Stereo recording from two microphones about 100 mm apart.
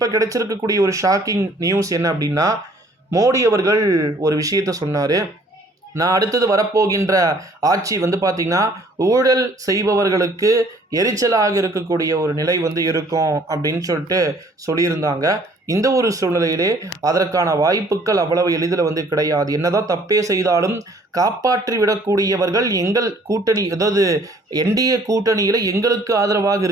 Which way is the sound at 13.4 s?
35° right (ahead or behind).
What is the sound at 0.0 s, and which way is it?
Speech, 35° right (ahead or behind).